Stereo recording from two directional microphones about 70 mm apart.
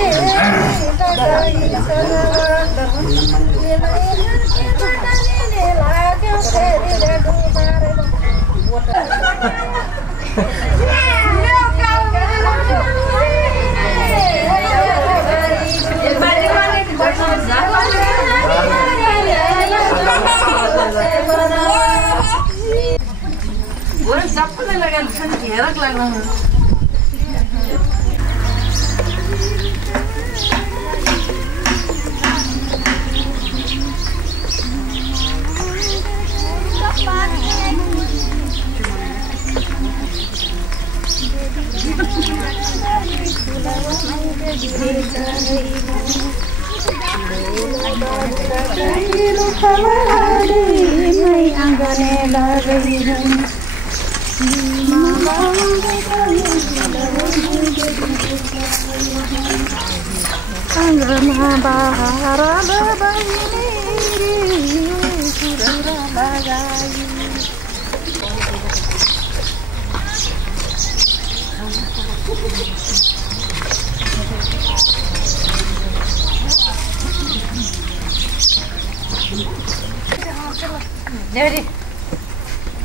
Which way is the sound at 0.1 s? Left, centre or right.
Left.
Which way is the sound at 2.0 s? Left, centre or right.
Left.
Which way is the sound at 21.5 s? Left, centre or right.
Left.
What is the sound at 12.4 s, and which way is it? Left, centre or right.
Vehicle, centre.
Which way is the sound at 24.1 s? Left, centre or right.
Right.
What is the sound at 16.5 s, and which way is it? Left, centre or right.
Chatter, left.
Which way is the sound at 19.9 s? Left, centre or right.
Left.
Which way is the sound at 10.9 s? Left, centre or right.
Left.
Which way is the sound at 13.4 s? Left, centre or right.
Centre.